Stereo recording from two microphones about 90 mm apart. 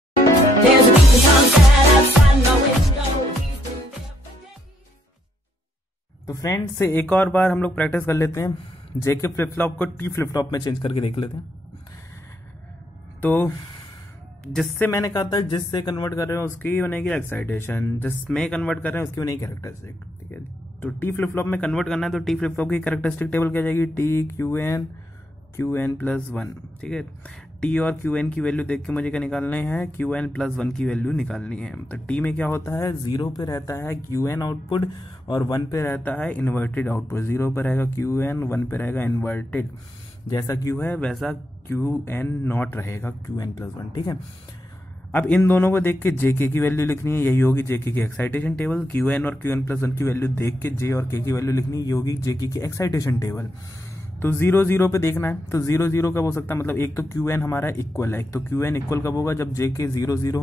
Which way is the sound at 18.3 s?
10° left (ahead or behind).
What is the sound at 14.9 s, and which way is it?
Speech, 40° left (ahead or behind).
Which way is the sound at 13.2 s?
25° left (ahead or behind).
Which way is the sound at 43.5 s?
45° left (ahead or behind).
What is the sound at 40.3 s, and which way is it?
Speech, 40° left (ahead or behind).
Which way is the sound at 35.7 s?
20° left (ahead or behind).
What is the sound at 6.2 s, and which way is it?
Speech, 40° left (ahead or behind).